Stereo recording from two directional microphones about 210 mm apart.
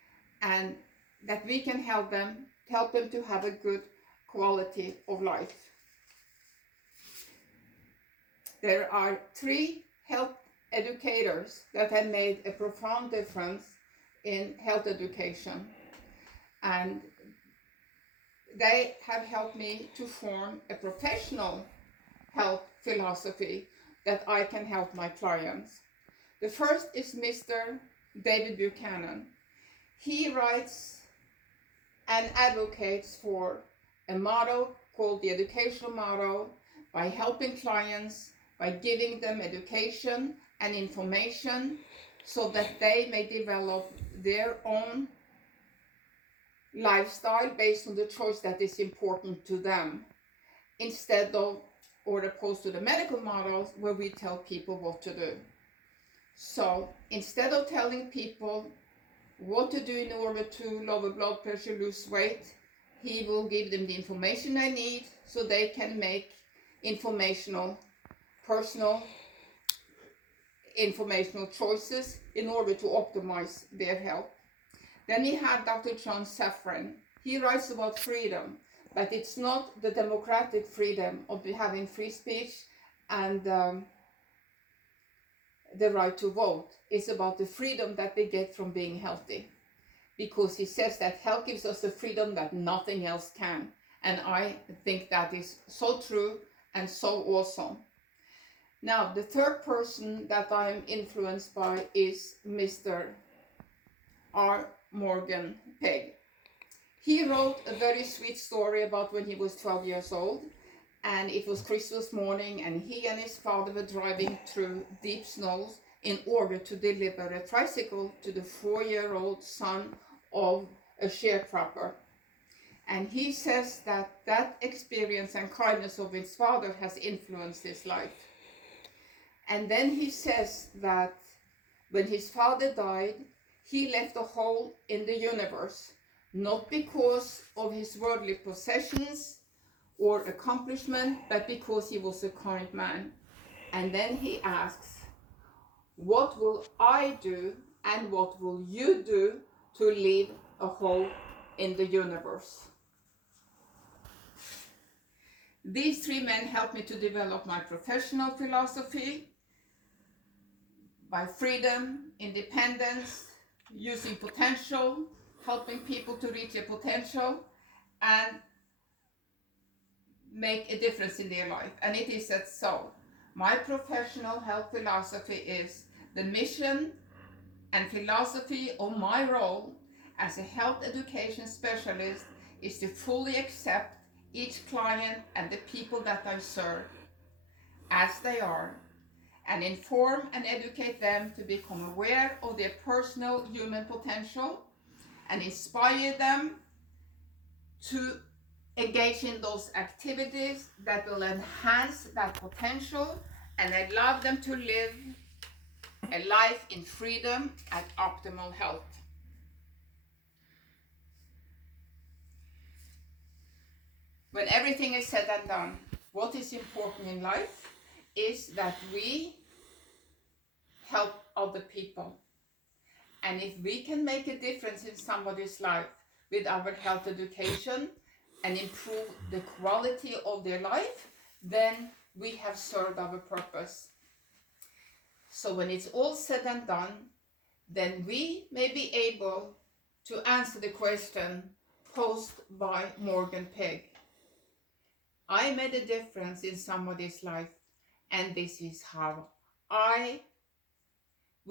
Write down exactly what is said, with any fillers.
and that we can help them, help them to have a good quality of life. There are three health educators that have made a profound difference in health education, and they have helped me to form a professional health philosophy that I can help my clients. The first is Mister David Buchanan. He writes and advocates for a motto called the educational motto, by helping clients, by giving them education and information so that they may develop their own lifestyle based on the choice that is important to them, instead of or opposed to the medical models where we tell people what to do. So instead of telling people what to do in order to lower blood pressure, lose weight, he will give them the information they need so they can make informational, personal, informational choices in order to optimize their health. Then we have Doctor John Safran. He writes about freedom, but it's not the democratic freedom of having free speech and um, the right to vote. It's about the freedom that we get from being healthy, because he says that health gives us the freedom that nothing else can. And I think that is so true and so awesome. Now, the third person that I'm influenced by is Mister R. Morgan Pegg. He wrote a very sweet story about when he was twelve years old, and it was Christmas morning, and he and his father were driving through deep snows in order to deliver a tricycle to the four-year-old son of a sharecropper. And he says that that experience and kindness of his father has influenced his life. And then he says that when his father died, he left a hole in the universe, not because of his worldly possessions or accomplishment, but because he was a kind man. And then he asks, what will I do and what will you do to leave a hole in the universe? These three men helped me to develop my professional philosophy by freedom, independence, using potential, helping people to reach their potential and make a difference in their life. And it is that so. My professional health philosophy is the mission and philosophy of my role as a health education specialist is to fully accept each client and the people that I serve as they are, and inform and educate them to become aware of their personal human potential and inspire them to engage in those activities that will enhance that potential and allow them to live a life in freedom and optimal health. When everything is said and done, what is important in life is that we help other people. And if we can make a difference in somebody's life with our health education and improve the quality of their life, then we have served our purpose. So when it's all said and done, then we may be able to answer the question posed by Morgan Pegg. I made a difference in somebody's life, and this is how I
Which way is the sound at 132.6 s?
15° left (ahead or behind).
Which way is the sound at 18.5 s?
20° left (ahead or behind).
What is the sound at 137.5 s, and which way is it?
Speech, 15° left (ahead or behind).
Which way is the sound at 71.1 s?
15° left (ahead or behind).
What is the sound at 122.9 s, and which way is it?
A woman's voice, 20° left (ahead or behind).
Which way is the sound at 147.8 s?
25° left (ahead or behind).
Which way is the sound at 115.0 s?
20° left (ahead or behind).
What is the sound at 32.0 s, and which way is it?
Speech, 20° left (ahead or behind).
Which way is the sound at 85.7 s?
15° left (ahead or behind).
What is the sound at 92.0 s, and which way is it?
A woman's voice, 20° left (ahead or behind).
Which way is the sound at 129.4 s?
15° left (ahead or behind).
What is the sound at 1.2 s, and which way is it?
Speech, 15° left (ahead or behind).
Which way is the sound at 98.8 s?
20° left (ahead or behind).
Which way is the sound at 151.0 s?
35° left (ahead or behind).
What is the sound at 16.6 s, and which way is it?
A woman's voice, 20° left (ahead or behind).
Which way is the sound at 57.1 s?
20° left (ahead or behind).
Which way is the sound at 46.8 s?
15° left (ahead or behind).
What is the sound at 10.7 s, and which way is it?
Speech, 15° left (ahead or behind).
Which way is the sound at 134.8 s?
15° left (ahead or behind).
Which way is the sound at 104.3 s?
20° left (ahead or behind).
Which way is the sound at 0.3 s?
15° left (ahead or behind).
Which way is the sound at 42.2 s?
15° left (ahead or behind).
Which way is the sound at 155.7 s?
25° left (ahead or behind).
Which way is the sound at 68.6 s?
20° left (ahead or behind).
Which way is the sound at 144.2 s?
25° left (ahead or behind).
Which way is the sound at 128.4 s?
30° left (ahead or behind).